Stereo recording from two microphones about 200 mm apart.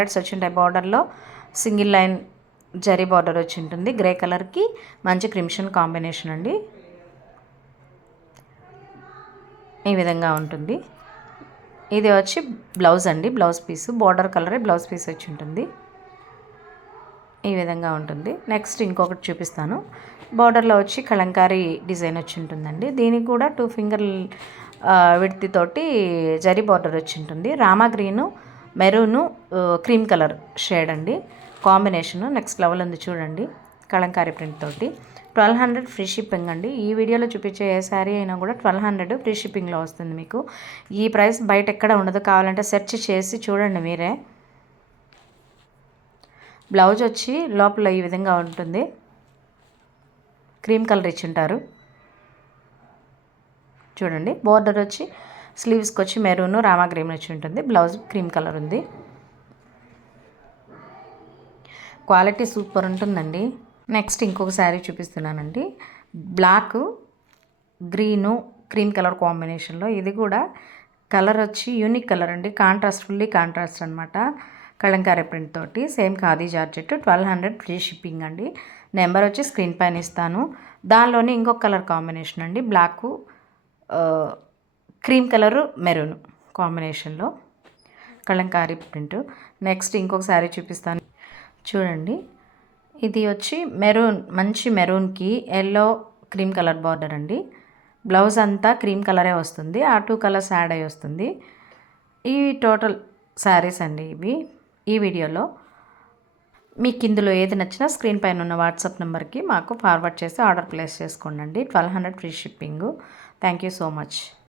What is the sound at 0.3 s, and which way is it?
A woman's voice, 5° right (ahead or behind).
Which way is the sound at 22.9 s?
5° right (ahead or behind).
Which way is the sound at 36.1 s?
15° right (ahead or behind).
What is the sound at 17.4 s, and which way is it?
A woman's voice, 5° right (ahead or behind).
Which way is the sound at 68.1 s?
15° right (ahead or behind).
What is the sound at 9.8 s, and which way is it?
A woman's voice, 5° right (ahead or behind).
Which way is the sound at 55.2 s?
Centre (ahead or behind).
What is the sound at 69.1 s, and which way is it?
A woman's voice, 20° right (ahead or behind).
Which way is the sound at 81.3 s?
15° right (ahead or behind).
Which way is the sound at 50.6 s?
5° right (ahead or behind).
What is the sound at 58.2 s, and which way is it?
A woman's voice, 10° right (ahead or behind).